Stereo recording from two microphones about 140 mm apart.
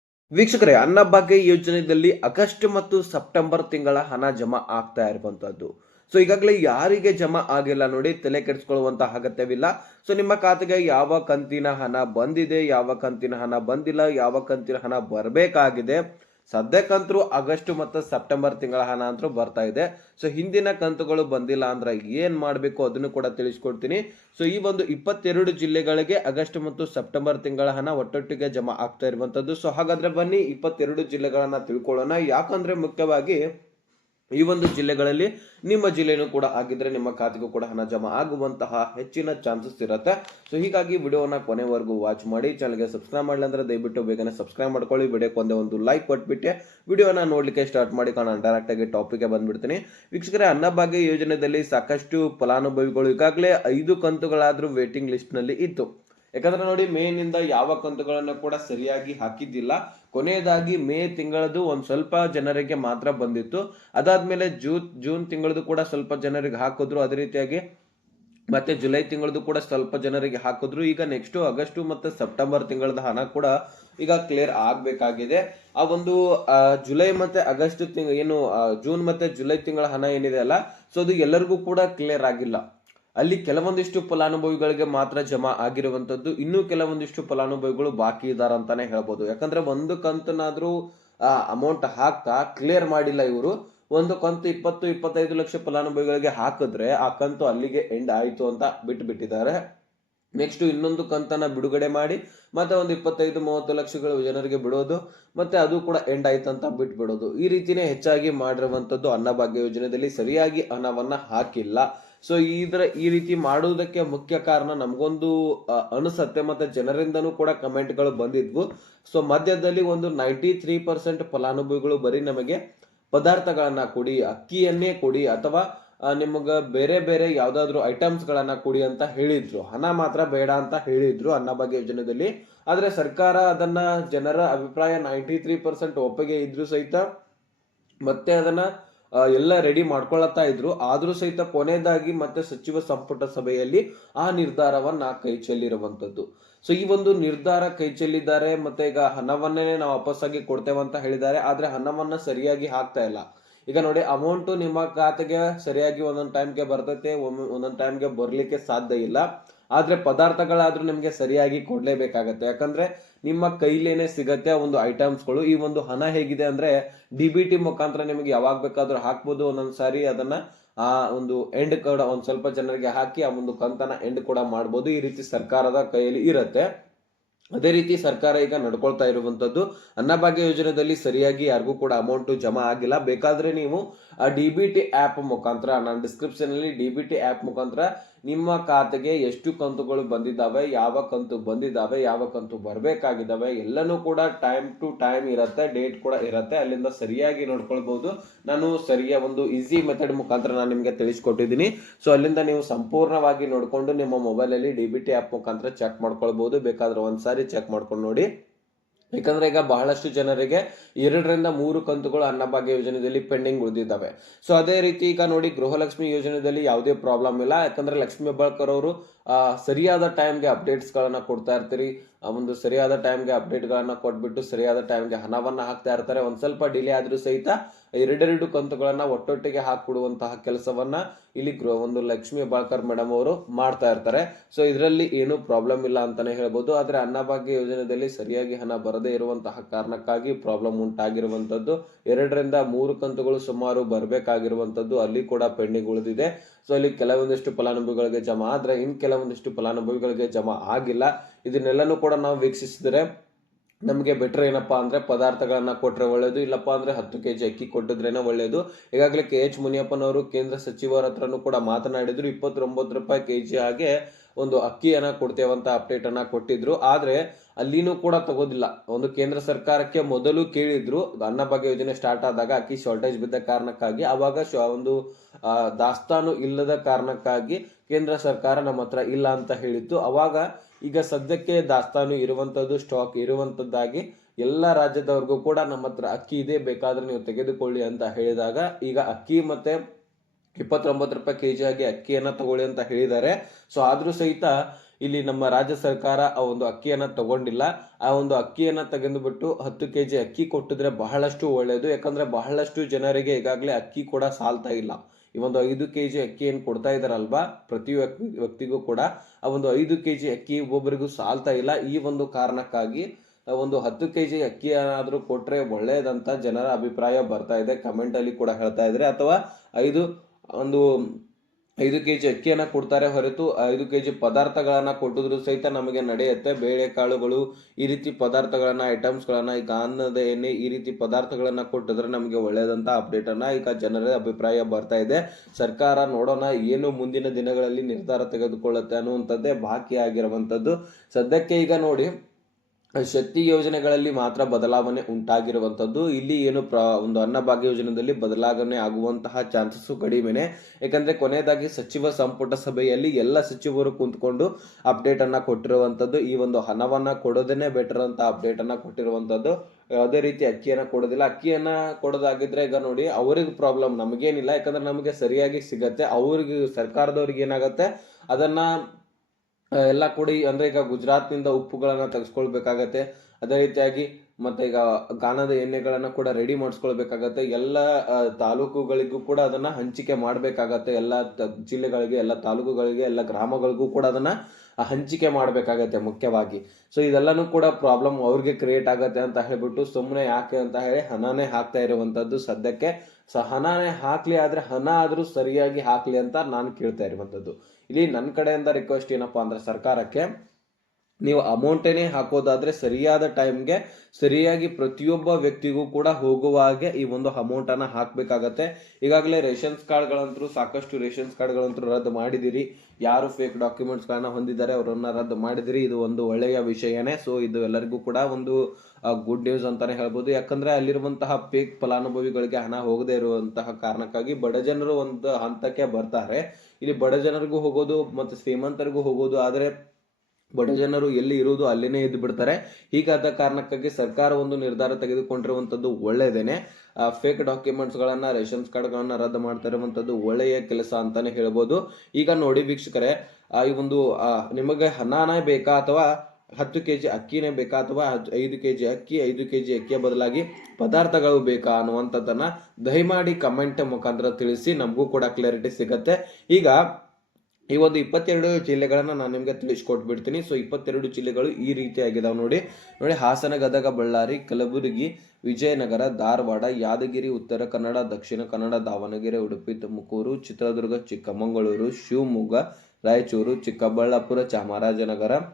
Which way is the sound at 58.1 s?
50° left (ahead or behind).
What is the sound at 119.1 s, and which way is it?
Speech, 35° left (ahead or behind).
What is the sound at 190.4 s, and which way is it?
Speech, 35° left (ahead or behind).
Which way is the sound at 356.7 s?
25° left (ahead or behind).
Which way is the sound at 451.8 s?
30° left (ahead or behind).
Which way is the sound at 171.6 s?
25° left (ahead or behind).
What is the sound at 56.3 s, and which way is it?
A man's voice, 25° left (ahead or behind).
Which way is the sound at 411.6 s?
30° left (ahead or behind).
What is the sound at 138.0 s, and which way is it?
A man's voice, 35° left (ahead or behind).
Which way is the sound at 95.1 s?
25° left (ahead or behind).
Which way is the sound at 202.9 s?
35° left (ahead or behind).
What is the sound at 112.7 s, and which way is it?
Speech, centre (ahead or behind).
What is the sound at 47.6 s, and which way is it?
Speech, 20° left (ahead or behind).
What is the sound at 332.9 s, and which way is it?
A man's voice, 25° left (ahead or behind).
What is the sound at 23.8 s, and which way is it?
Speech, 15° left (ahead or behind).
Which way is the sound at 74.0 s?
35° left (ahead or behind).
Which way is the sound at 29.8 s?
20° left (ahead or behind).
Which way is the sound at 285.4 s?
20° left (ahead or behind).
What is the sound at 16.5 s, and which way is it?
Speech, 20° left (ahead or behind).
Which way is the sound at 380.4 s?
25° left (ahead or behind).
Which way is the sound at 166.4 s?
20° left (ahead or behind).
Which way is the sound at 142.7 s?
30° left (ahead or behind).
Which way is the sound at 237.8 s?
25° left (ahead or behind).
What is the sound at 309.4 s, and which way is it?
Speech, 20° left (ahead or behind).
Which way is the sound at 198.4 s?
45° left (ahead or behind).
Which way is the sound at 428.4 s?
35° left (ahead or behind).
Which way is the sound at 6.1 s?
15° left (ahead or behind).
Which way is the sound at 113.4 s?
25° left (ahead or behind).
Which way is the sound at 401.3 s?
25° left (ahead or behind).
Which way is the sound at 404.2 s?
30° left (ahead or behind).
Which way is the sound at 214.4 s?
30° left (ahead or behind).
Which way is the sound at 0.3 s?
20° left (ahead or behind).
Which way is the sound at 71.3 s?
10° left (ahead or behind).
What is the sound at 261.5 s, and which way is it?
Speech, 20° left (ahead or behind).